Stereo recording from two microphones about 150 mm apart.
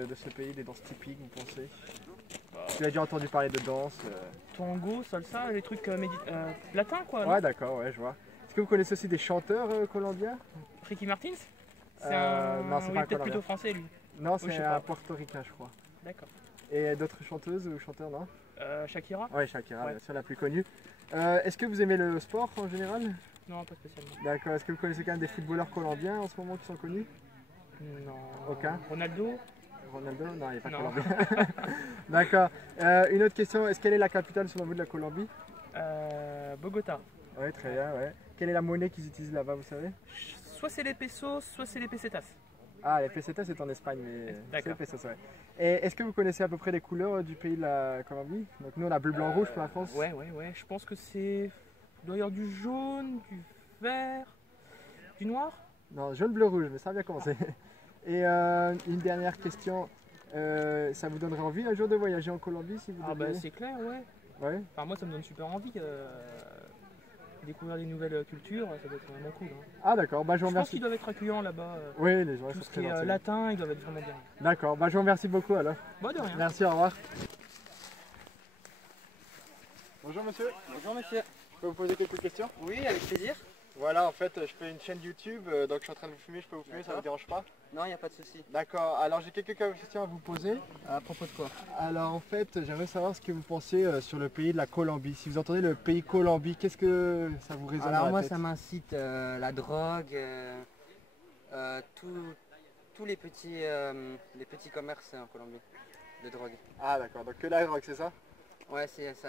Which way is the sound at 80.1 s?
5° right (ahead or behind).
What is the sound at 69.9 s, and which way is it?
A man's voice, 20° right (ahead or behind).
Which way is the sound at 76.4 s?
25° right (ahead or behind).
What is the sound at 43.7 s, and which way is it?
Speech, 20° right (ahead or behind).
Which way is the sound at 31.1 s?
20° right (ahead or behind).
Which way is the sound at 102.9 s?
15° left (ahead or behind).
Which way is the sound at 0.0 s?
20° right (ahead or behind).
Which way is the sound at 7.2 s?
20° right (ahead or behind).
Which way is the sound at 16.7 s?
20° right (ahead or behind).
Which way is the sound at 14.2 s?
20° right (ahead or behind).